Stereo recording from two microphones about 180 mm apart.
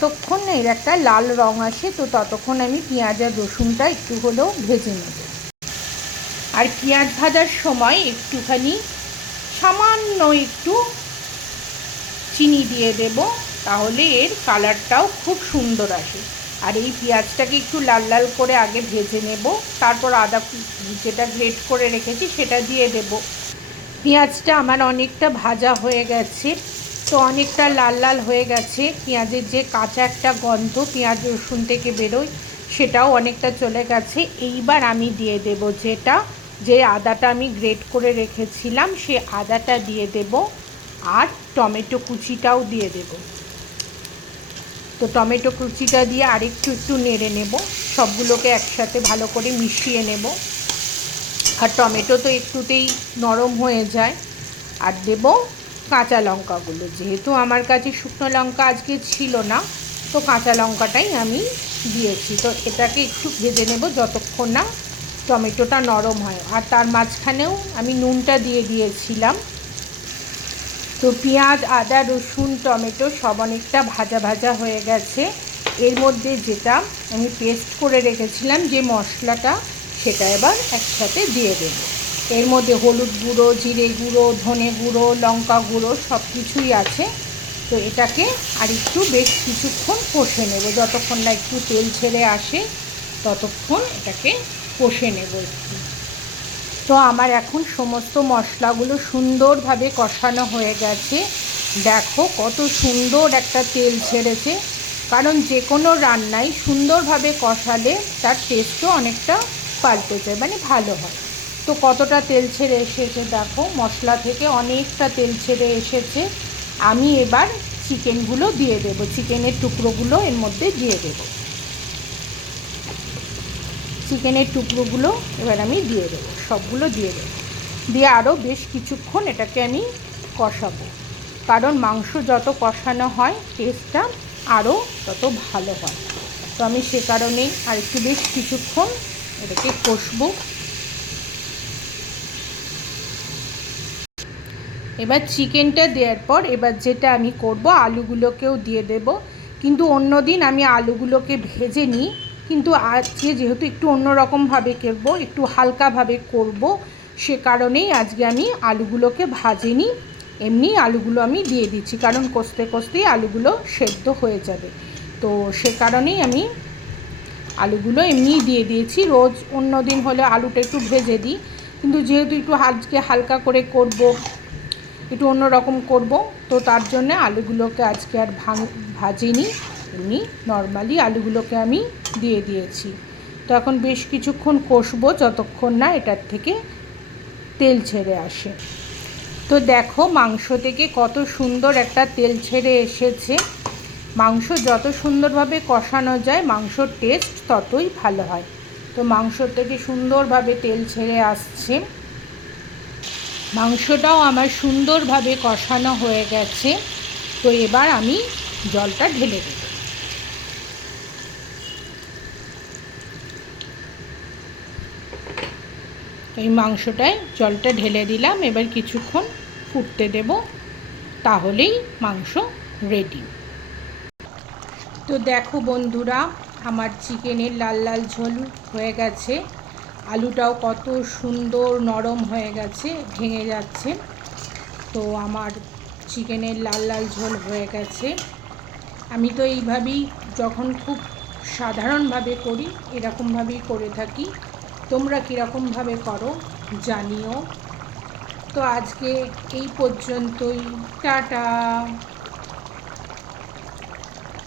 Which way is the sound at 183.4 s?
25° left (ahead or behind).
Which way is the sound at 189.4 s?
20° left (ahead or behind).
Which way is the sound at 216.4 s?
30° left (ahead or behind).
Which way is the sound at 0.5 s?
15° left (ahead or behind).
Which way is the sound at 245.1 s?
20° left (ahead or behind).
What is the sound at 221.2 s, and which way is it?
A woman's voice, 30° left (ahead or behind).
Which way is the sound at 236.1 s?
15° left (ahead or behind).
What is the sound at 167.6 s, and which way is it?
Speech, 25° left (ahead or behind).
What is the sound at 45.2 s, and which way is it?
Stir, 15° left (ahead or behind).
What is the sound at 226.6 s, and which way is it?
Speech, 15° left (ahead or behind).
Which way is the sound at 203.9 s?
30° left (ahead or behind).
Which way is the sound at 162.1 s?
20° left (ahead or behind).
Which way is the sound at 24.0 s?
15° left (ahead or behind).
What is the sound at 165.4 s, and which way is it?
Speech, 25° left (ahead or behind).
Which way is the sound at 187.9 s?
25° left (ahead or behind).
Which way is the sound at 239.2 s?
15° left (ahead or behind).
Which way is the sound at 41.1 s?
15° left (ahead or behind).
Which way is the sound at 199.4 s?
20° left (ahead or behind).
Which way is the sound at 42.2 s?
15° left (ahead or behind).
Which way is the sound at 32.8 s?
20° left (ahead or behind).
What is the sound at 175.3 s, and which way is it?
Speech, 25° left (ahead or behind).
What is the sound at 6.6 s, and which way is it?
Speech, 15° left (ahead or behind).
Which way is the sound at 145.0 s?
25° left (ahead or behind).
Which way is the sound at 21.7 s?
20° left (ahead or behind).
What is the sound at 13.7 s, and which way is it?
Speech, 15° left (ahead or behind).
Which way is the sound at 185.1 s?
25° left (ahead or behind).